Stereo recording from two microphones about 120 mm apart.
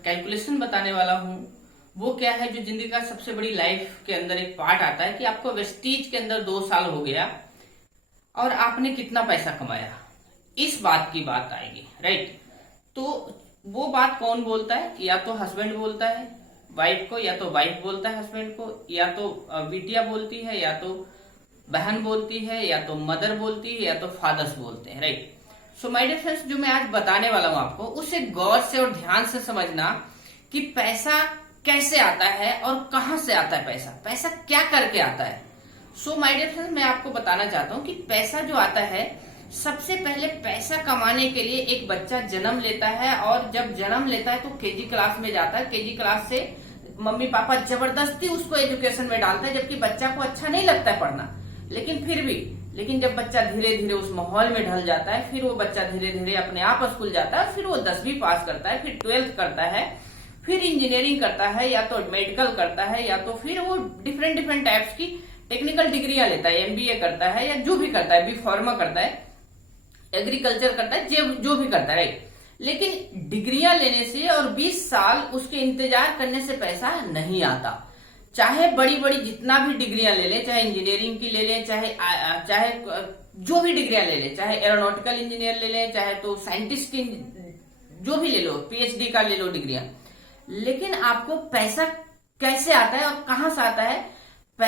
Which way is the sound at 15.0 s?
40° left (ahead or behind).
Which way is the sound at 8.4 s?
50° left (ahead or behind).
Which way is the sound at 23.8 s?
45° left (ahead or behind).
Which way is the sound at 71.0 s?
15° left (ahead or behind).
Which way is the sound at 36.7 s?
50° left (ahead or behind).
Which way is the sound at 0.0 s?
45° left (ahead or behind).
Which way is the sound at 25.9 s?
45° left (ahead or behind).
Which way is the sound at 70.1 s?
15° left (ahead or behind).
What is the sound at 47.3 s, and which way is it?
A woman's voice, 15° left (ahead or behind).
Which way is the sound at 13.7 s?
50° left (ahead or behind).